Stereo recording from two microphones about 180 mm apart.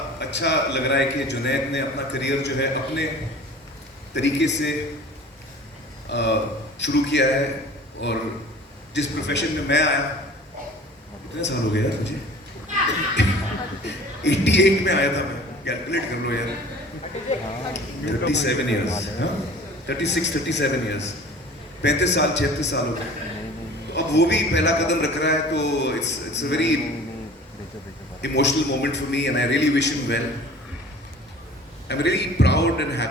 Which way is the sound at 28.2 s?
70° left (ahead or behind).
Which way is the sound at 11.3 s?
75° left (ahead or behind).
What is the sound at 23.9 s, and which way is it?
A man's voice, 75° left (ahead or behind).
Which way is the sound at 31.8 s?
70° left (ahead or behind).